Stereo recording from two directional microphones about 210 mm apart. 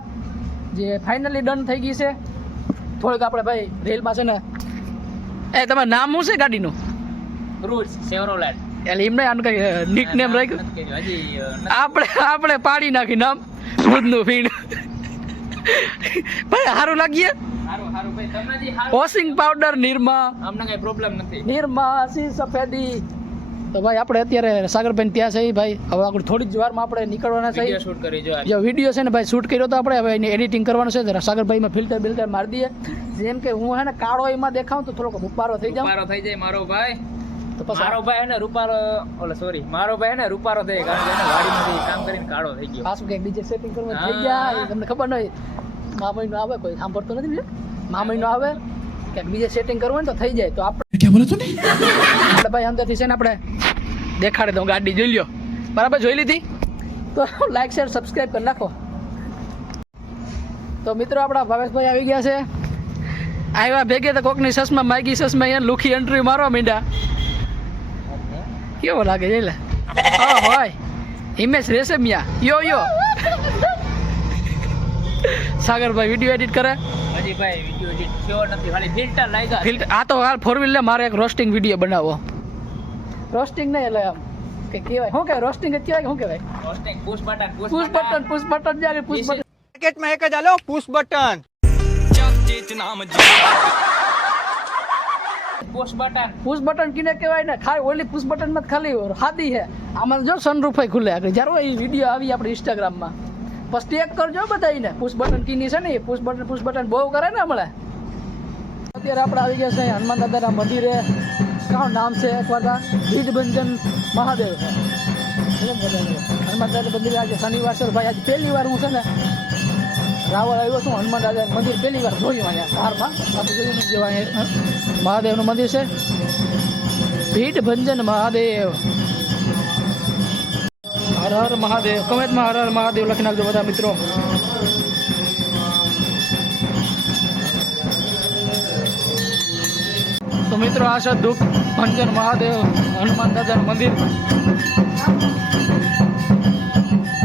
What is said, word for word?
જે finally done થઈ ગઈ છે. થોડીક આપણે ભાઈ રેલમાં છે ને એ તમારું નામ શું છે ગાડીનું? રૂટ્સ સેવરોલેટ. એટલે એમને આનું કઈ નિક નેમ રાખ્યું? આપણે આપણે પાડી નાખી નામ દૂધનું ફીણ. ભાઈ સારું લાગીએ. વોશિંગ પાવડર નિરમા, અમને કઈ પ્રોબ્લેમ નથી. નિરમા સી સફેદી. તો ભાઈ આપણે અત્યારે સાગરભાઈ ત્યાં છે ભાઈ. હવે આપણે થોડી જ વારમાં આપણે નીકળવાના છે. શૂટ કરી જો વિડીયો છે ને ભાઈ શૂટ કર્યો તો આપણે હવે એને એડિટિંગ કરવાનું છે. સાગરભાઈમાં ફિલ્ટર બિલ્ટર મારી દઈએ. જેમ કે હું હે ને કાળો એમાં દેખાઉં તો થોડોક રૂપારો થઈ જાવ. રૂપારો થઈ જાય મારો ભાઈ. તો પછી મારો ભાઈ હે ને રૂપારો ઓલે સોરી મારો ભાઈ હે ને રૂપારો થઈ કારણ કે એને વાડીમાંથી કામ કરીને કાળો થઈ ગયો. પાછું કંઈક બીજે સેટિંગ કરવા થઈ ગયા. તમને ખબર નહીં મામઈનો આવે કોઈ સાંભળતો નથી બીજો. મામઈનો આવે ક્યાંક બીજે સેટિંગ કરવું ને તો થઈ જાય. તો આપણે ક્યાં બોલો તું આપણે ભાઈ અંદરથી છે ને આપણે દેખાડી દઉં ગાડી જોઈ લ્યો. બરાબર જોઈ લીધી તો લાઈક શેર સબસ્ક્રાઈબ કરી નાખો. તો મિત્રો આપણા ભાવેશભાઈ આવી ગયા છે. આવ્યા ભેગે તો કોકની સસમાં માગી સસમાં અહીંયા લુખી એન્ટ્રી મારવા માંડ્યા. કેવો લાગે છે એટલે હા હોય હિમેશ રેશમિયા યો યો. સાગરભાઈ વિડીયો એડિટ કરે. હજી ભાઈ વિડીયો એડિટ થયો નથી ખાલી ફિલ્ટર લાગ્યા. ફિલ્ટર આ તો હાલ ફોર વ્હીલર મારે એક રોસ્ટિંગ વિડીયો બનાવો. રોસ્ટિંગ નહીં એટલે આમ કે કહેવાય શું કહેવાય રોસ્ટિંગ જ કહેવાય શું કહેવાય? Roasting push button push button push button જ્યારે પુશ બટન પેકેટમાં એક જ આલો push button push button push button કિને કહેવાય ને ખાલી ઓલી પુશ બટન માં ખાલી હાદી છે. આમાં જો સનરૂફ ખુલે આગળ જ્યારે એ વિડીયો આવી આપણે ઇન્સ્ટાગ્રામમાં બસ ટેગ કરજો બધાને. પુશ બટન કીની છે ને એ પુશ બટન પુશ બટન બહુ કરે ને હમણાં. અત્યારે આપણે આવી ગયા છે હનુમાન દાદાના મંદિરે. કાં નામ છે એકવાર ભીડભંજન મહાદેવ છે. હનુમાન દાદા મંદિર આજે શનિવાર છે ભાઈ. આજે પહેલી વાર હું છે ને રાવળ આવ્યો છું. હનુમાન દાદા મંદિર પહેલી વાર જોયું અહીંયા કારમાં. આપણે જોયું નથી જેવા અહીંયા મહાદેવનું મંદિર છે. ભીડભંજન મહાદેવ. હર હર મહાદેવ. કમેન્ટમાં હર હર મહાદેવ લખી નાખજો બધા મિત્રો. તો મિત્રો આ છે દુઃખ ભંજન મહાદેવ હનુમાન દાદાનું મંદિર.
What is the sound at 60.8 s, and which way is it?
Speech, 5° left (ahead or behind).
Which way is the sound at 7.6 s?
25° left (ahead or behind).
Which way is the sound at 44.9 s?
Centre (ahead or behind).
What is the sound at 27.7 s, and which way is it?
Speech, 55° left (ahead or behind).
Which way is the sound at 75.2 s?
5° left (ahead or behind).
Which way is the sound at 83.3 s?
5° left (ahead or behind).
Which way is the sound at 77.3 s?
40° left (ahead or behind).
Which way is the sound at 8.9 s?
10° left (ahead or behind).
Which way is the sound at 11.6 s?
5° left (ahead or behind).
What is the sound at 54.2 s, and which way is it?
Speech, 5° left (ahead or behind).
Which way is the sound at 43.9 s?
20° left (ahead or behind).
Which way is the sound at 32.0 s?
5° left (ahead or behind).